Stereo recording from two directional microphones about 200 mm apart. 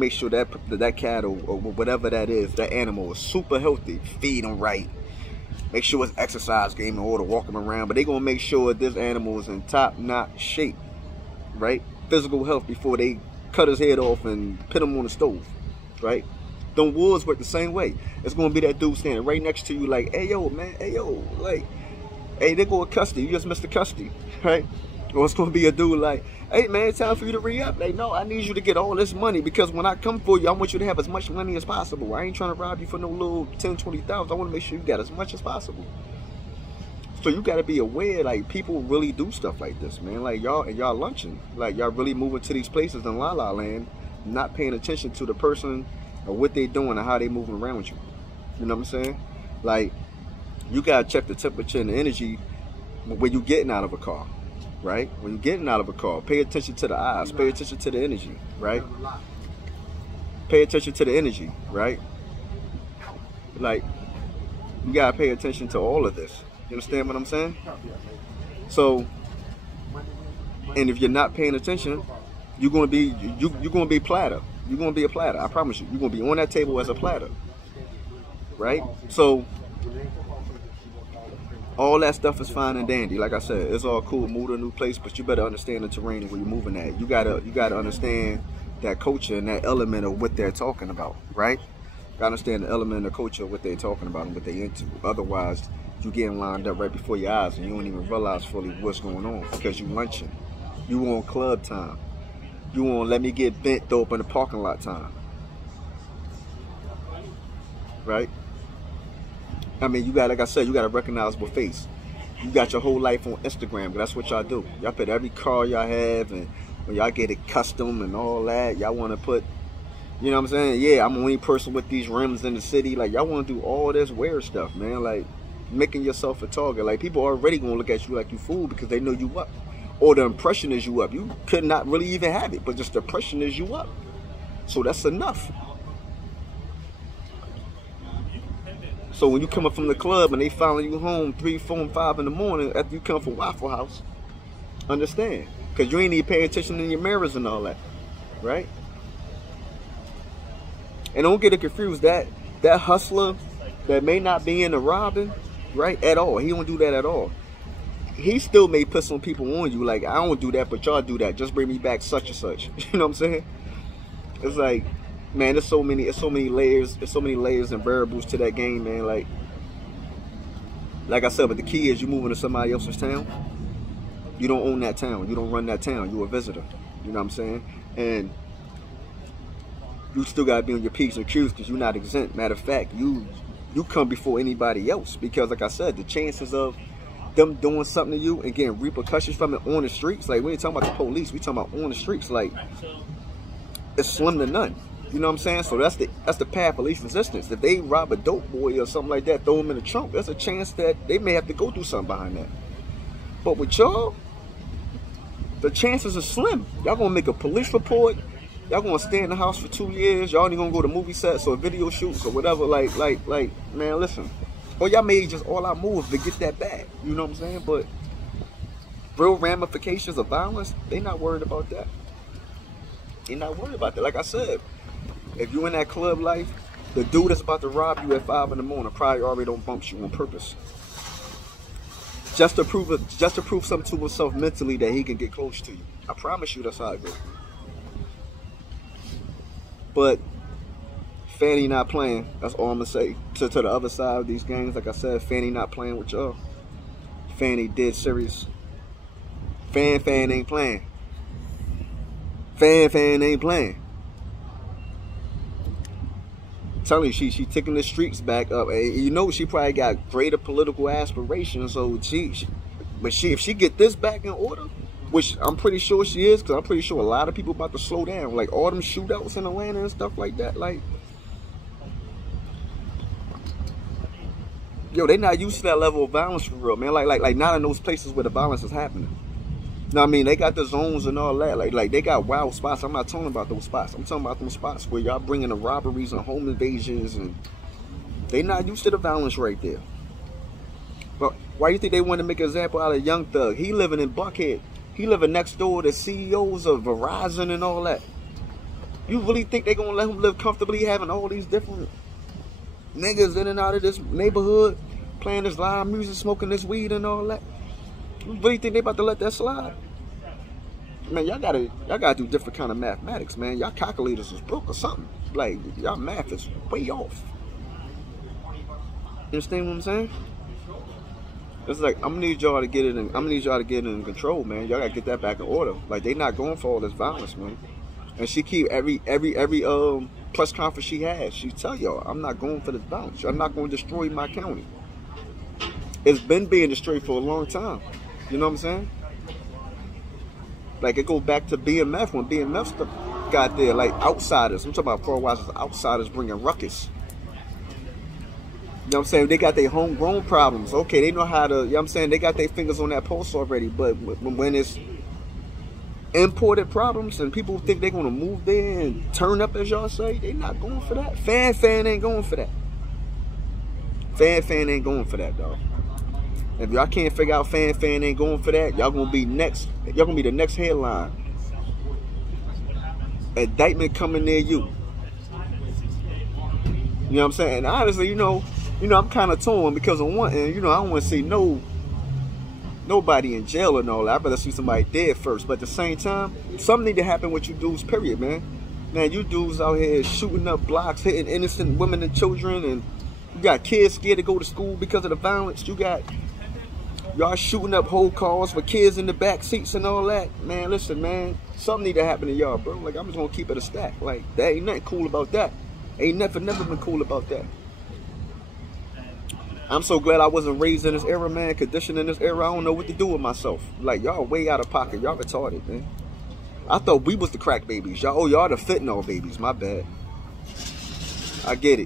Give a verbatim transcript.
Make sure that that cattle or whatever that is, that animal is super healthy. Feed them right. Make sure it's exercise game in order to walk them around. But they're going to make sure this animal is in top-notch shape, right? Physical health before they cut his head off and put him on the stove, right? Them wolves work the same way. It's going to be that dude standing right next to you like, hey, yo, man, hey, yo, like, hey, they go with custody. You just missed the custody, right? Or it's going to be a dude like, hey, man, it's time for you to re-up. Like, no, I need you to get all this money because when I come for you, I want you to have as much money as possible. I ain't trying to rob you for no little ten, twenty thousand. I want to make sure you got as much as possible. So you got to be aware, like, people really do stuff like this, man. Like, y'all and y'all lunching. Like, y'all really moving to these places in La La Land, not paying attention to the person or what they doing and how they moving around with you. You know what I'm saying? Like, you got to check the temperature and the energy when you're getting out of a car. Right? When you're getting out of a car, pay attention to the eyes, pay attention to the energy, right? Pay attention to the energy, right? Like, you gotta pay attention to all of this. You understand what I'm saying? So, and if you're not paying attention, you're gonna be you you're gonna be platter. You're gonna be a platter. I promise you. You're gonna be on that table as a platter, right? So. All that stuff is fine and dandy. Like I said, it's all cool. Move to a new place, but you better understand the terrain where you're moving at. You gotta, you gotta understand that culture and that element of what they're talking about, right? You gotta understand the element of the culture of what they're talking about and what they're into. Otherwise, you getting lined up right before your eyes and you don't even realize fully what's going on because you lunching. You on club time. You on let me get bent dope in the parking lot time, right? I mean, you got, like I said, you got a recognizable face. You got your whole life on Instagram, but that's what y'all do. Y'all put every car y'all have, and when y'all get it custom and all that, y'all want to put, you know what I'm saying? Yeah, I'm the only person with these rims in the city. Like, y'all want to do all this weird stuff, man. Like, making yourself a target. Like, people already going to look at you like you fool because they know you up. Or the impression is you up. You could not really even have it, but just the impression is you up. So that's enough. So when you come up from the club and they following you home three, four, and five in the morning after you come from Waffle House, understand? Because you ain't even paying attention in your mirrors and all that, right? And don't get it confused. That that hustler that may not be into robbing, right, at all. He don't do that at all. He still may put some people on you like, I don't do that, but y'all do that. Just bring me back such and such. You know what I'm saying? It's like, man, there's so many, there's so many layers, there's so many layers and variables to that game, man. Like, like I said, but the key is you moving to somebody else's town. You don't own that town. You don't run that town. You're a visitor. You know what I'm saying? And you still gotta be on your P's and Q's because you're not exempt. Matter of fact, you you come before anybody else because, like I said, the chances of them doing something to you and getting repercussions from it on the streets, like we ain't talking about the police, we talking about on the streets, like it's slim to none. You know what I'm saying? So that's the that's the path of least resistance. If they rob a dope boy or something like that, throw him in the trunk, there's a chance that they may have to go through something behind that. But with y'all, the chances are slim. Y'all gonna make a police report. Y'all gonna stay in the house for two years. Y'all only gonna go to movie sets or video shoots or whatever. Like, like, like, man, listen. Or y'all may just all out move to get that back. You know what I'm saying? But real ramifications of violence, they not worried about that. He not worried about that. Like I said, if you in that club life, the dude that's about to rob you at five in the morning probably already don't bump you on purpose. Just to prove it, just to prove something to himself mentally that he can get close to you. I promise you that's how it goes. But Fanny not playing. That's all I'm gonna say. To, to the other side of these games, like I said, Fanny not playing with y'all. Fanny dead serious. Fan Fan ain't playing. Fan Fan ain't playing. I'm telling you, she she taking the streets back up. And you know she probably got greater political aspirations. So she, she but she if she get this back in order, which I'm pretty sure she is, because I'm pretty sure a lot of people about to slow down. Like all them shootouts in Atlanta and stuff like that. Like, yo, they not used to that level of violence for real, man. Like, like, like not in those places where the violence is happening. You know what I mean? They got the zones and all that. Like, like they got wild spots. I'm not talking about those spots. I'm talking about those spots where y'all bringing the robberies and home invasions, and they not used to the violence right there. But why do you think they want to make an example out of Young Thug? He living in Buckhead. He living next door to C E Os of Verizon and all that. You really think they gonna let him live comfortably, having all these different niggas in and out of this neighborhood, playing this loud music, smoking this weed and all that? You really think they about to let that slide? Man, y'all gotta y'all gotta do different kind of mathematics, man. Y'all calculators is broke or something. Like, y'all math is way off. You understand what I'm saying? It's like, I'm gonna need y'all to get it in, I'm gonna need y'all to get it in control, man. Y'all gotta get that back in order. Like, they not going for all this violence, man. And she keep every every every um press conference she has, she tell y'all, I'm not going for this violence. I'm not gonna destroy my county. It's been being destroyed for a long time. You know what I'm saying? Like, it goes back to B M F when B M F stuff got there. Like, outsiders. I'm talking about Pro Watchers, outsiders bringing ruckus. You know what I'm saying? They got their homegrown problems. Okay, they know how to, you know what I'm saying? They got their fingers on that pulse already. But when it's imported problems and people think they're going to move there and turn up, as y'all say, they not going for that. Fan Fan ain't going for that. Fan Fan ain't going for that, dog. If y'all can't figure out Fan Fan ain't going for that, y'all gonna be next. Y'all gonna be the next headline. Indictment coming near you. You know what I'm saying? And honestly, you know, you know, I'm kind of torn because on one end, you know, I don't want to see no nobody in jail and all that. I'd rather see somebody dead first. But at the same time, something need to happen with you dudes. Period, man. Man, you dudes out here shooting up blocks, hitting innocent women and children, and you got kids scared to go to school because of the violence. You got y'all shooting up whole cars for kids in the back seats and all that. Man, listen, man. Something need to happen to y'all, bro. Like, I'm just gonna keep it a stack. Like, that ain't nothing cool about that. Ain't never, never been cool about that. I'm so glad I wasn't raised in this era, man. Conditioned in this era. I don't know what to do with myself. Like, y'all way out of pocket. Y'all retarded, man. I thought we was the crack babies. Y'all, oh, y'all the fentanyl babies. My bad. I get it.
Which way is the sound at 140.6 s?
5° left (ahead or behind).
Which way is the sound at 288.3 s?
10° left (ahead or behind).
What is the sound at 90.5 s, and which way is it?
Speech, 5° right (ahead or behind).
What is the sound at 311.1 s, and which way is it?
Speech, 5° left (ahead or behind).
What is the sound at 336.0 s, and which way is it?
Speech, 10° left (ahead or behind).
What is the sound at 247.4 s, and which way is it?
Speech, 10° left (ahead or behind).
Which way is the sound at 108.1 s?
5° left (ahead or behind).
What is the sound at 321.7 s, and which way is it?
Speech, 5° left (ahead or behind).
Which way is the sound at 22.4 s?
15° left (ahead or behind).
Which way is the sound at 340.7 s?
10° left (ahead or behind).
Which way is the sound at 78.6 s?
5° left (ahead or behind).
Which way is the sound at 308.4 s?
5° left (ahead or behind).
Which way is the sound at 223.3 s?
5° left (ahead or behind).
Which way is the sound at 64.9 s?
5° left (ahead or behind).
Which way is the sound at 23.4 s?
5° left (ahead or behind).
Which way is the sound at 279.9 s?
10° left (ahead or behind).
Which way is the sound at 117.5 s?
15° left (ahead or behind).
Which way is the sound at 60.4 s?
5° left (ahead or behind).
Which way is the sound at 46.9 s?
10° left (ahead or behind).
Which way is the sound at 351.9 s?
10° left (ahead or behind).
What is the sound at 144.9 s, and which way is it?
Speech, 5° left (ahead or behind).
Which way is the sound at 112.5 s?
10° left (ahead or behind).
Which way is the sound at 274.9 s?
10° left (ahead or behind).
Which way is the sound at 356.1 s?
10° left (ahead or behind).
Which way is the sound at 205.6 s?
10° left (ahead or behind).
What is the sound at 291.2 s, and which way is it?
Speech, 15° left (ahead or behind).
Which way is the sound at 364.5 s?
10° left (ahead or behind).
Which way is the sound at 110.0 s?
15° left (ahead or behind).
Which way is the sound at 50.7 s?
10° left (ahead or behind).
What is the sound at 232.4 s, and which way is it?
Speech, 10° left (ahead or behind).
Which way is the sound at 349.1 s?
10° left (ahead or behind).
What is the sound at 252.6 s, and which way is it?
Speech, 10° left (ahead or behind).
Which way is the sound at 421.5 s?
10° left (ahead or behind).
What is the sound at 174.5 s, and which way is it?
Speech, 5° left (ahead or behind).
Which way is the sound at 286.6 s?
35° right (ahead or behind).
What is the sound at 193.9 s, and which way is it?
Speech, 10° left (ahead or behind).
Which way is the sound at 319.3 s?
10° left (ahead or behind).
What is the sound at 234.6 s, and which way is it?
Speech, 10° left (ahead or behind).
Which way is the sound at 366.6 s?
10° left (ahead or behind).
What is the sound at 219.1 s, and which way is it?
Speech, 10° left (ahead or behind).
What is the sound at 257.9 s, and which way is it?
Speech, 10° left (ahead or behind).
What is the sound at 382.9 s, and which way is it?
Speech, 10° left (ahead or behind).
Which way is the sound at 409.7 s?
5° left (ahead or behind).